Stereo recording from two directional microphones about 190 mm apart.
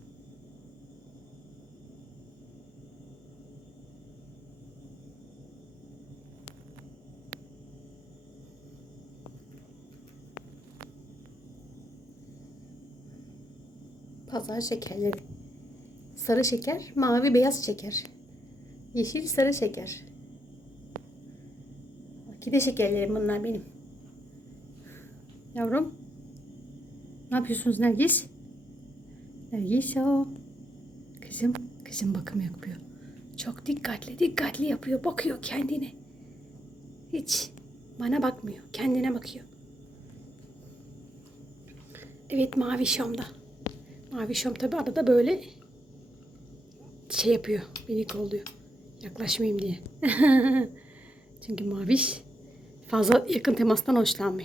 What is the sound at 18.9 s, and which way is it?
A woman's voice, 20° left (ahead or behind).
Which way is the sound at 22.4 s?
15° left (ahead or behind).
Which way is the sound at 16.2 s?
15° left (ahead or behind).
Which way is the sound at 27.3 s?
10° left (ahead or behind).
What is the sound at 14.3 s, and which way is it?
A woman's voice, 20° left (ahead or behind).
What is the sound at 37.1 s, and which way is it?
Speech, centre (ahead or behind).